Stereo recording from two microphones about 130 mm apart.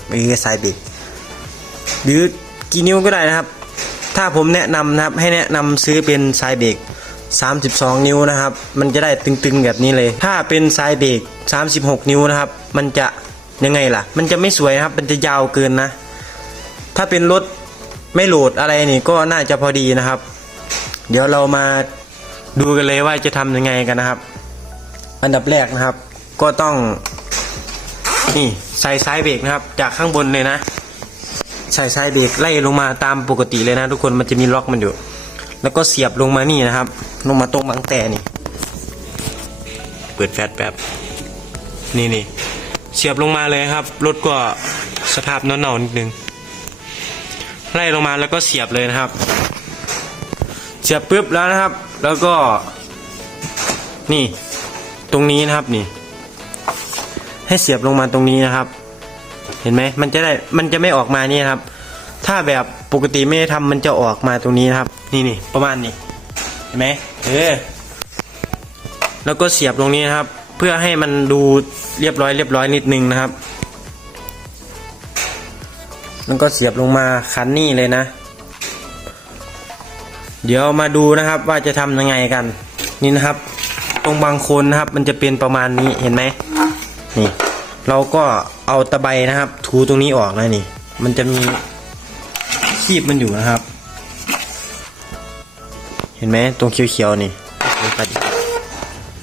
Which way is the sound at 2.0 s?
20° left (ahead or behind).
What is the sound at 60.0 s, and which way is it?
A man's voice, 15° left (ahead or behind).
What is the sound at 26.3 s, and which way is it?
Speech, 20° left (ahead or behind).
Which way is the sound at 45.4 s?
5° left (ahead or behind).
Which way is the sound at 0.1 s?
20° left (ahead or behind).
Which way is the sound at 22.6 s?
5° left (ahead or behind).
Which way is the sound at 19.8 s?
10° left (ahead or behind).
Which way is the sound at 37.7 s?
Centre (ahead or behind).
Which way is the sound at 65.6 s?
10° right (ahead or behind).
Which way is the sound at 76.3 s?
25° left (ahead or behind).